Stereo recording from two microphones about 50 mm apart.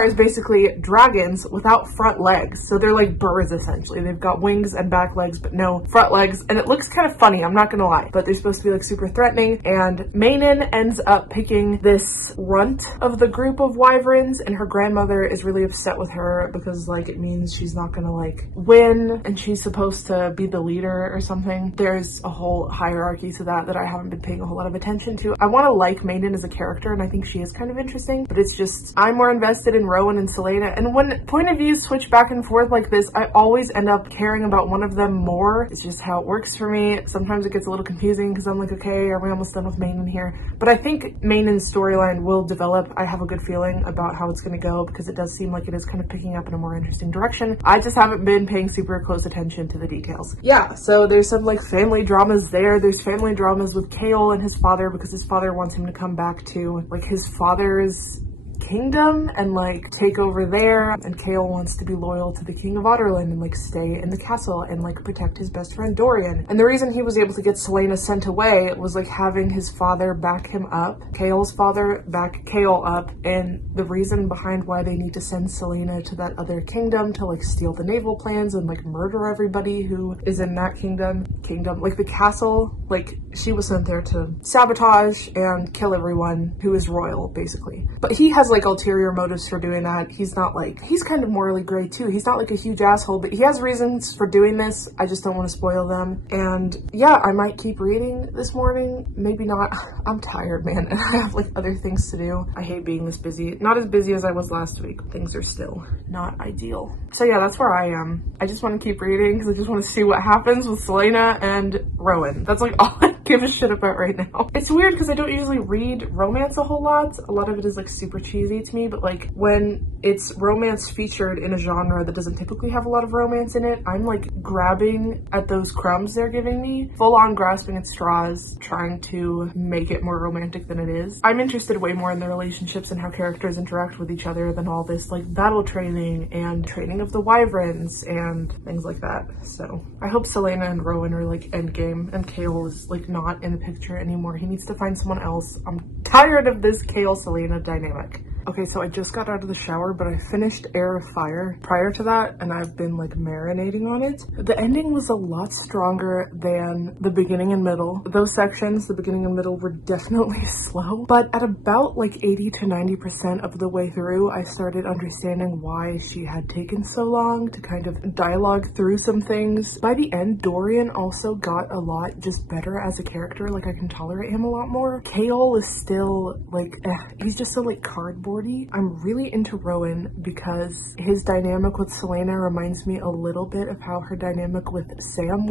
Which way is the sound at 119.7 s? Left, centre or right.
Left.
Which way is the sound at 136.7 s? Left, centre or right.
Left.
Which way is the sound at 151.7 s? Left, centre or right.
Left.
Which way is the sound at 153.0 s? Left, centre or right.
Left.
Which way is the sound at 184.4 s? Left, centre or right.
Left.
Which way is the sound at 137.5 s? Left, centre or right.
Left.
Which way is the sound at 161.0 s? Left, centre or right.
Left.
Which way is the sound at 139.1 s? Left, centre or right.
Left.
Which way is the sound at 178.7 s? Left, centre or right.
Left.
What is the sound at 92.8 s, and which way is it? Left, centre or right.
A woman's voice, left.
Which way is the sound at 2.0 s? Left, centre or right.
Left.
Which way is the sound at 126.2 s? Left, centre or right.
Left.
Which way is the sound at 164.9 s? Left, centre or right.
Left.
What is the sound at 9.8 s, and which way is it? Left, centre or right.
Speech, left.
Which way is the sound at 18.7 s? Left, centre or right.
Left.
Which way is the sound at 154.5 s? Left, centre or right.
Left.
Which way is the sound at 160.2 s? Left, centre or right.
Left.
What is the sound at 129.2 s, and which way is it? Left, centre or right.
A woman's voice, left.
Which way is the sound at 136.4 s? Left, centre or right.
Left.